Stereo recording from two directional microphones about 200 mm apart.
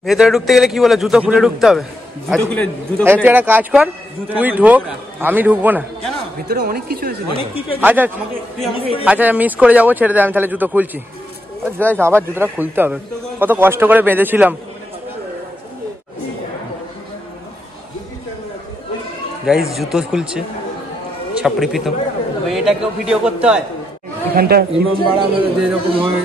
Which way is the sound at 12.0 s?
10° right (ahead or behind).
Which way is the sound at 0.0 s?
Centre (ahead or behind).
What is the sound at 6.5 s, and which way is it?
A woman's voice, 45° right (ahead or behind).